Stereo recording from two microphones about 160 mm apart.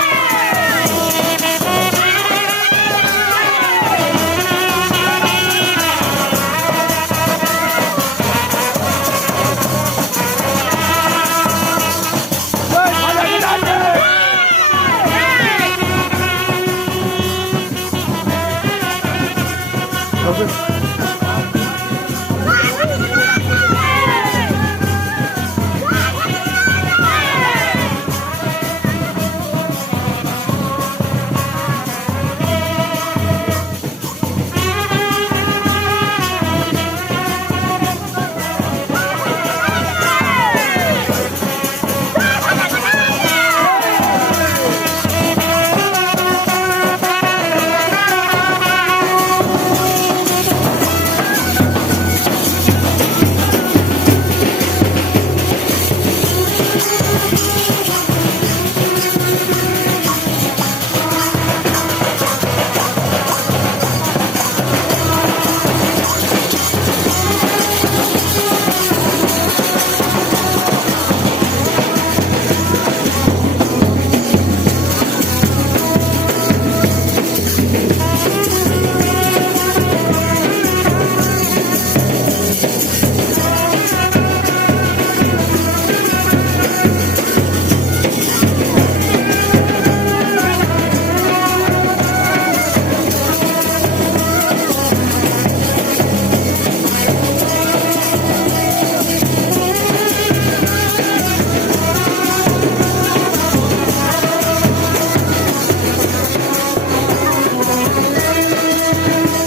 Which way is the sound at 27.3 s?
Centre (ahead or behind).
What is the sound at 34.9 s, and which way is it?
Music, 15° right (ahead or behind).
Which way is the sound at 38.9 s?
5° right (ahead or behind).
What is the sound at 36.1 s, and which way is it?
Music, 5° right (ahead or behind).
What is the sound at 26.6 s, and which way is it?
Music, 10° right (ahead or behind).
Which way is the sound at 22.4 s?
15° right (ahead or behind).